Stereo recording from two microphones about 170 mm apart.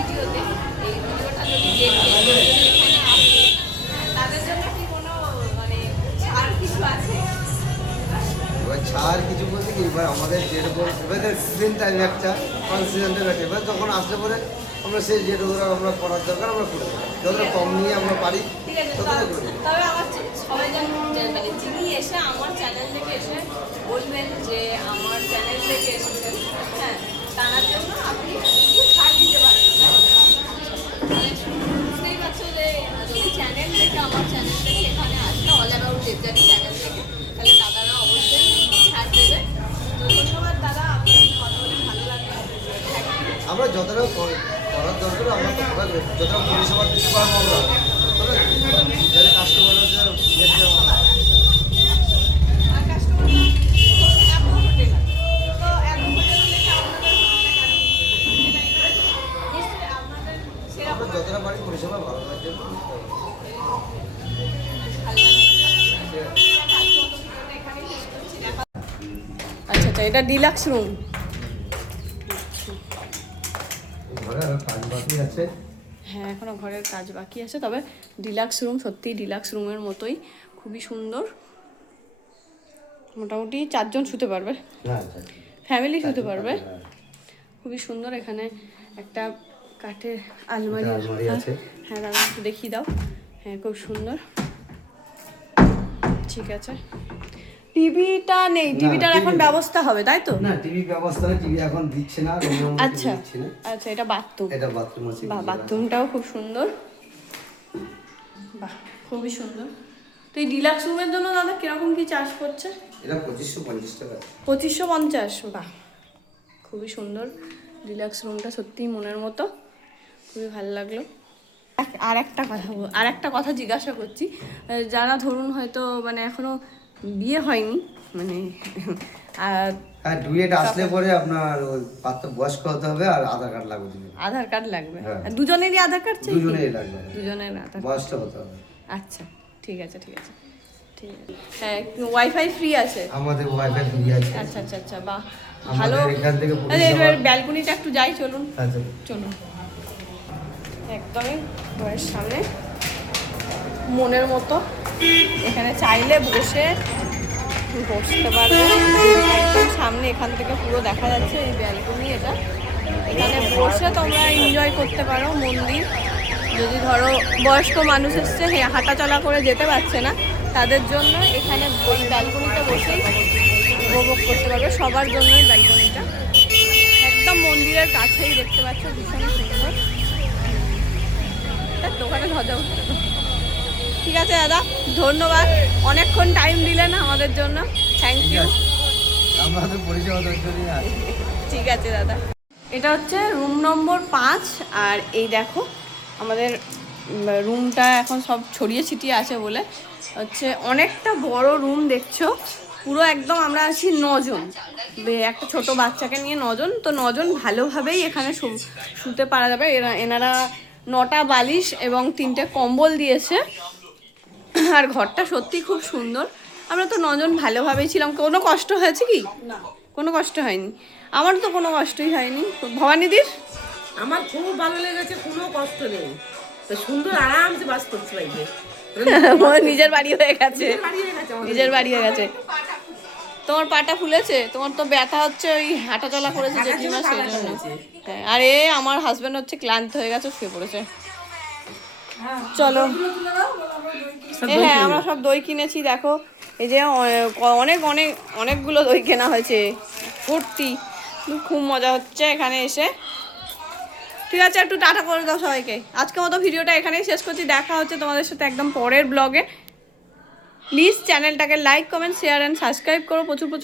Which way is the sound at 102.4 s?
5° right (ahead or behind).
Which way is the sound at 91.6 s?
15° right (ahead or behind).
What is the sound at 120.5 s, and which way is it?
A woman's voice, centre (ahead or behind).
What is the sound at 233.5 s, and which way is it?
A woman's voice, centre (ahead or behind).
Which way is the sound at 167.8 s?
5° right (ahead or behind).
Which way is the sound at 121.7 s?
20° right (ahead or behind).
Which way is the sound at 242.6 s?
20° right (ahead or behind).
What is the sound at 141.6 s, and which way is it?
A woman's voice, 5° left (ahead or behind).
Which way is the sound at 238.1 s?
Centre (ahead or behind).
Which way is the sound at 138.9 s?
10° right (ahead or behind).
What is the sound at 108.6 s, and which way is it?
A woman's voice, centre (ahead or behind).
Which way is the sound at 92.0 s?
Centre (ahead or behind).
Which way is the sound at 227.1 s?
5° left (ahead or behind).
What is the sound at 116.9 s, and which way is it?
Speech, 10° right (ahead or behind).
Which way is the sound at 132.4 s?
Centre (ahead or behind).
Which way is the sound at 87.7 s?
10° right (ahead or behind).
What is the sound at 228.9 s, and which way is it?
A woman's voice, 5° right (ahead or behind).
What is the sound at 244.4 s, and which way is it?
A woman's voice, 10° right (ahead or behind).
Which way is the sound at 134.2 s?
10° right (ahead or behind).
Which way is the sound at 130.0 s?
5° left (ahead or behind).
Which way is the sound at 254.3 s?
Centre (ahead or behind).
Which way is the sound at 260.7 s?
5° right (ahead or behind).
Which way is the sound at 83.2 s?
5° right (ahead or behind).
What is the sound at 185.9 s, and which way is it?
Speech, 15° right (ahead or behind).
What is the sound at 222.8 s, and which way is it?
A woman's voice, 5° right (ahead or behind).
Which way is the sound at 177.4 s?
Centre (ahead or behind).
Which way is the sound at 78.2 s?
20° right (ahead or behind).